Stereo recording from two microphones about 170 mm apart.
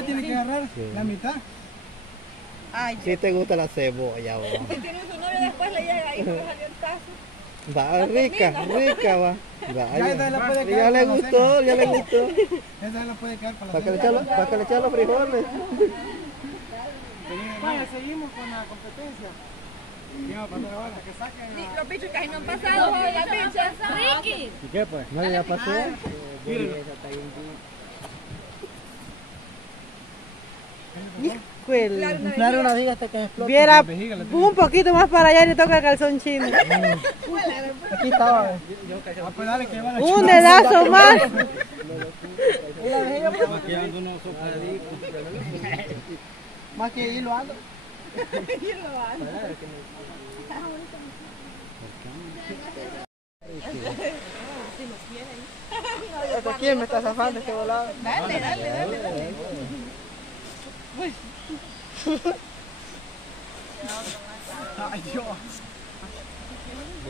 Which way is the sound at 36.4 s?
70° right (ahead or behind).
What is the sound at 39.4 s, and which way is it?
Speech, 5° left (ahead or behind).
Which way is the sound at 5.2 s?
45° right (ahead or behind).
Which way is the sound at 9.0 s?
60° right (ahead or behind).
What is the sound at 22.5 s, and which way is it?
Chatter, 65° right (ahead or behind).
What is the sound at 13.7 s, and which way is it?
Speech, 60° right (ahead or behind).